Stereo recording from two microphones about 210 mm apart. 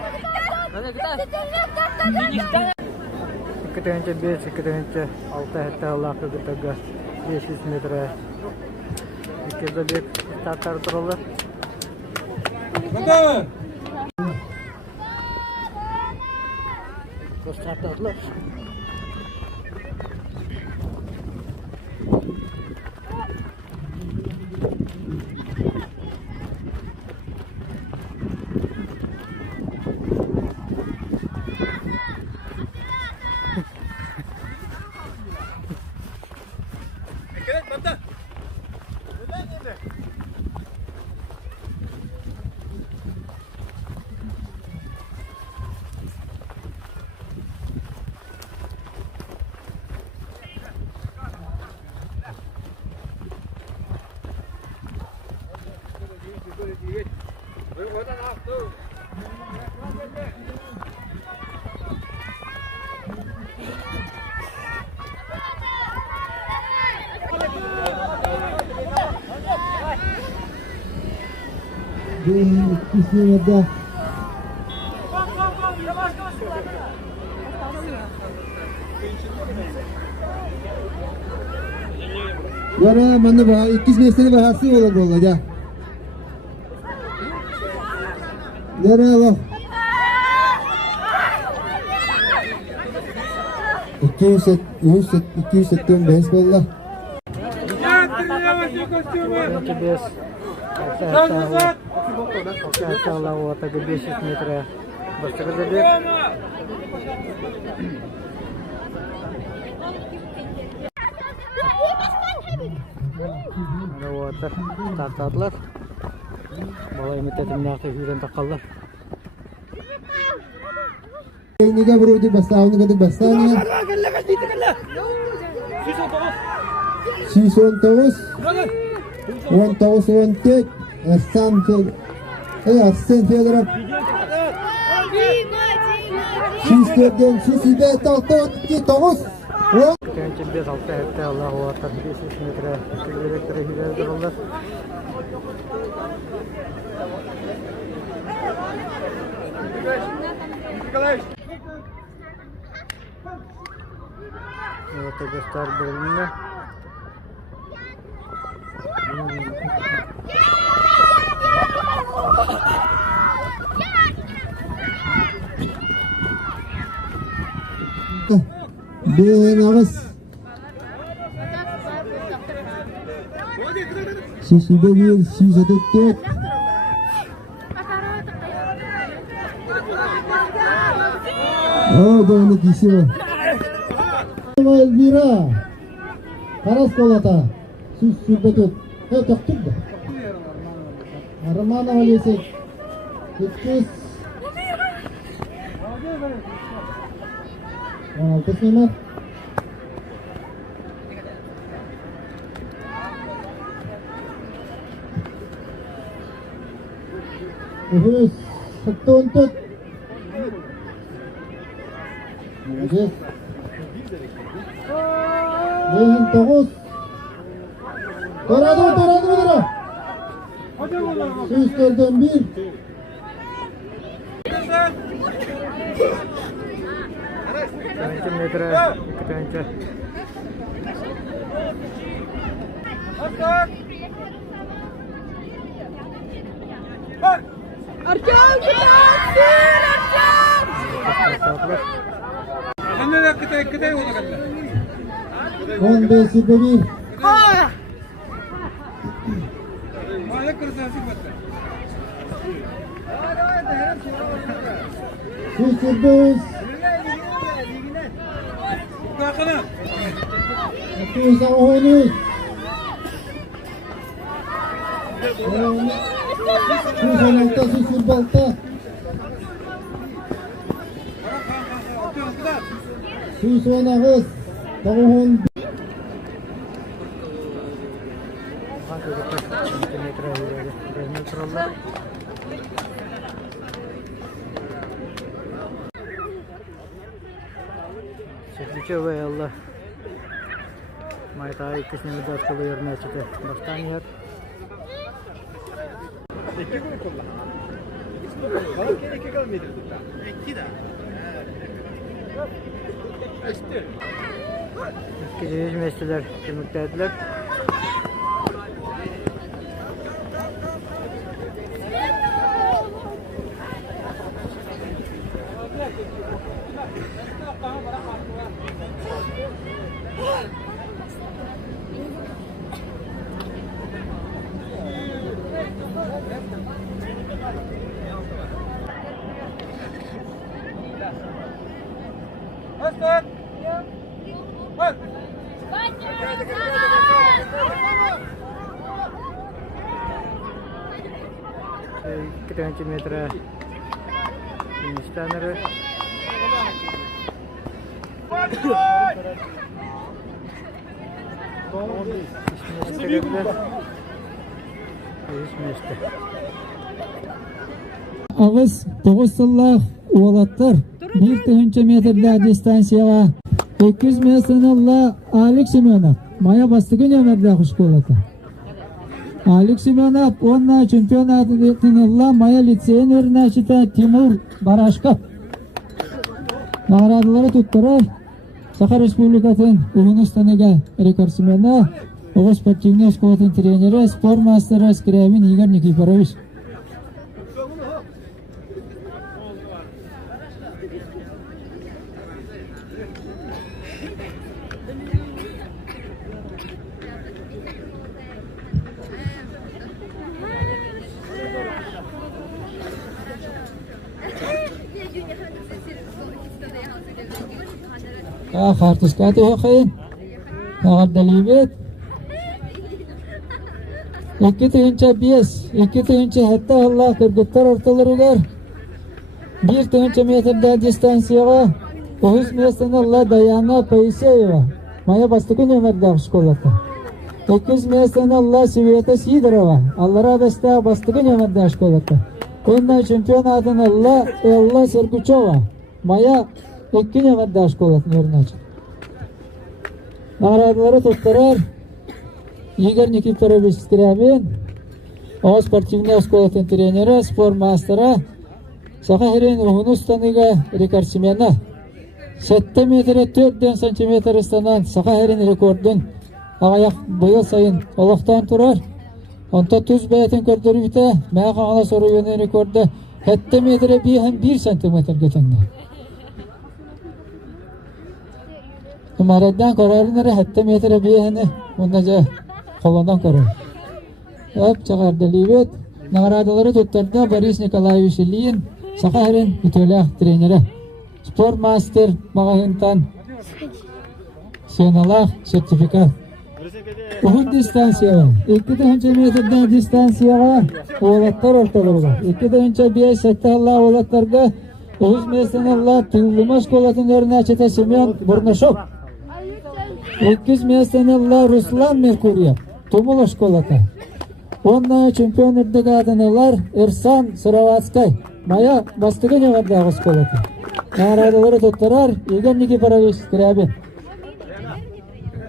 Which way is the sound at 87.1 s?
15° left (ahead or behind).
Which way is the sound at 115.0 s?
20° right (ahead or behind).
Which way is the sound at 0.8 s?
20° left (ahead or behind).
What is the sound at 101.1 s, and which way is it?
Speech, 20° left (ahead or behind).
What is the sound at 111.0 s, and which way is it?
Hubbub, 55° left (ahead or behind).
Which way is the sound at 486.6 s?
40° left (ahead or behind).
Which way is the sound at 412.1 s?
55° left (ahead or behind).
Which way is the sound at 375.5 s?
50° right (ahead or behind).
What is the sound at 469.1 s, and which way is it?
Speech, 25° right (ahead or behind).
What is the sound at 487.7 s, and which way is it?
Speech, 25° right (ahead or behind).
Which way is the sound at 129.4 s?
45° right (ahead or behind).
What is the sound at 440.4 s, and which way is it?
Speech, 25° right (ahead or behind).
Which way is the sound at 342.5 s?
5° right (ahead or behind).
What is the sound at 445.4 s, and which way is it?
Speech, 30° right (ahead or behind).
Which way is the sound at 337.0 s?
55° left (ahead or behind).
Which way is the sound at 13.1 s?
30° left (ahead or behind).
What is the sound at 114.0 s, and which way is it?
Run, 10° right (ahead or behind).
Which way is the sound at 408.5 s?
25° right (ahead or behind).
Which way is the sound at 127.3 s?
50° right (ahead or behind).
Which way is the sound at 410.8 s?
25° right (ahead or behind).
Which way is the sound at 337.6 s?
45° left (ahead or behind).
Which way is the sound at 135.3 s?
30° left (ahead or behind).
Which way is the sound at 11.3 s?
15° left (ahead or behind).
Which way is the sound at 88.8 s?
55° right (ahead or behind).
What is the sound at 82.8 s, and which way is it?
A man's voice, 45° right (ahead or behind).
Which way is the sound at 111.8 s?
25° left (ahead or behind).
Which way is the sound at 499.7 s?
25° right (ahead or behind).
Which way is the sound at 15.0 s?
30° right (ahead or behind).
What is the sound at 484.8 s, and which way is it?
Speech, 25° right (ahead or behind).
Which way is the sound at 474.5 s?
25° right (ahead or behind).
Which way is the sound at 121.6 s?
50° right (ahead or behind).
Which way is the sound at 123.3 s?
25° right (ahead or behind).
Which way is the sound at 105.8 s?
45° left (ahead or behind).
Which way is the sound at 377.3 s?
25° right (ahead or behind).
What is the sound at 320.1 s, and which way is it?
Vehicle, 35° right (ahead or behind).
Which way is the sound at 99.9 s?
20° right (ahead or behind).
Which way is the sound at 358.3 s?
30° right (ahead or behind).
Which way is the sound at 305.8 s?
5° left (ahead or behind).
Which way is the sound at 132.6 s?
45° right (ahead or behind).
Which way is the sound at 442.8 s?
30° right (ahead or behind).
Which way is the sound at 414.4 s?
25° right (ahead or behind).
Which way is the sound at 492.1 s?
30° right (ahead or behind).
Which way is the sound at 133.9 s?
35° right (ahead or behind).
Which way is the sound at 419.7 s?
25° right (ahead or behind).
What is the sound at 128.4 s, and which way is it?
Speech, 30° right (ahead or behind).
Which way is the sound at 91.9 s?
40° left (ahead or behind).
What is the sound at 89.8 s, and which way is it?
Hubbub, centre (ahead or behind).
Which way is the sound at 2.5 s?
35° left (ahead or behind).